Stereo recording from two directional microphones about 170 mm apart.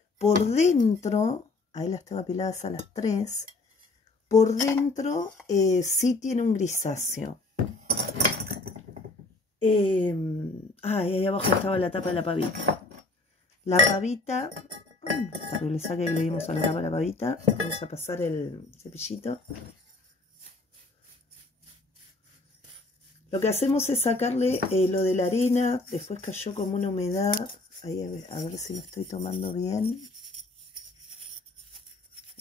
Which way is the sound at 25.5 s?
35° left (ahead or behind).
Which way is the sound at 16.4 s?
35° left (ahead or behind).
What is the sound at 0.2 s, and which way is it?
Speech, 40° left (ahead or behind).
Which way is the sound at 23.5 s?
35° left (ahead or behind).